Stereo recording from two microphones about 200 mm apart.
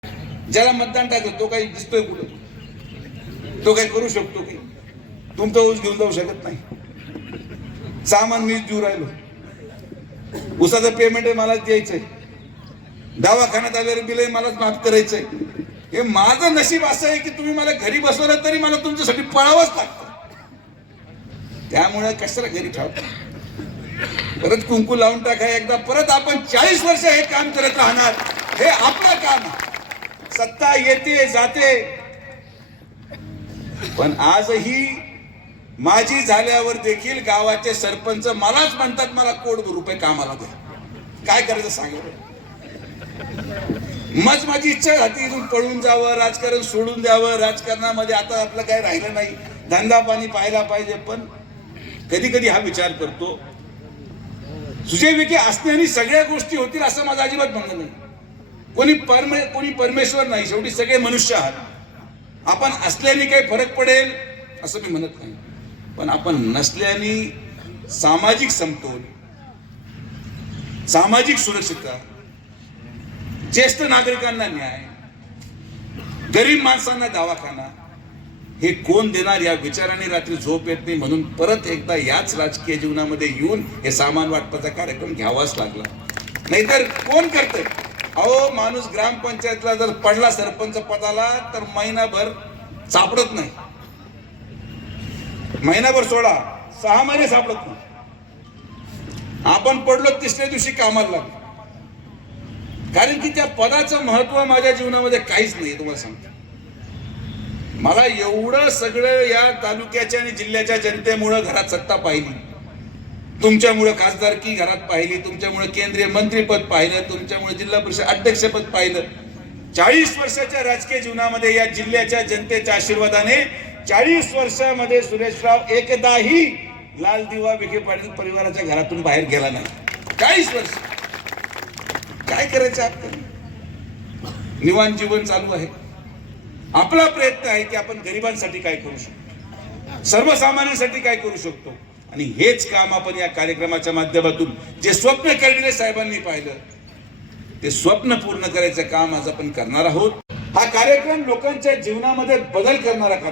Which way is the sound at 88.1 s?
70° right (ahead or behind).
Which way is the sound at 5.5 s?
55° right (ahead or behind).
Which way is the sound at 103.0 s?
70° right (ahead or behind).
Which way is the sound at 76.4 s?
70° right (ahead or behind).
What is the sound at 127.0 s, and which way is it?
A man's voice, 65° right (ahead or behind).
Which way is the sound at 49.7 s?
70° right (ahead or behind).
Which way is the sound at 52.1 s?
70° right (ahead or behind).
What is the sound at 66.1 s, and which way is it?
A man's voice, 70° right (ahead or behind).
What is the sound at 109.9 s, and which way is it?
A man's voice, 65° right (ahead or behind).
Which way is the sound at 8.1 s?
60° right (ahead or behind).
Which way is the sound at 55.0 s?
70° right (ahead or behind).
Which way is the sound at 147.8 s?
65° right (ahead or behind).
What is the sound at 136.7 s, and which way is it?
A man's voice, 70° right (ahead or behind).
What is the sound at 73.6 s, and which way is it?
A man's voice, 70° right (ahead or behind).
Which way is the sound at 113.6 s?
65° right (ahead or behind).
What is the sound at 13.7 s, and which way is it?
A man's voice, 65° right (ahead or behind).